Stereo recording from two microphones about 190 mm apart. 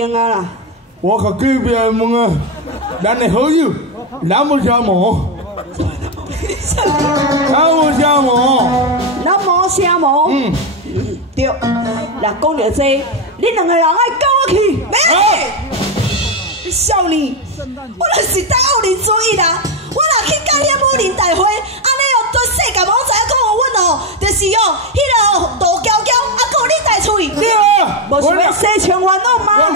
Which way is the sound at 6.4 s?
35° right (ahead or behind).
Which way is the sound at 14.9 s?
35° right (ahead or behind).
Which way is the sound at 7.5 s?
35° right (ahead or behind).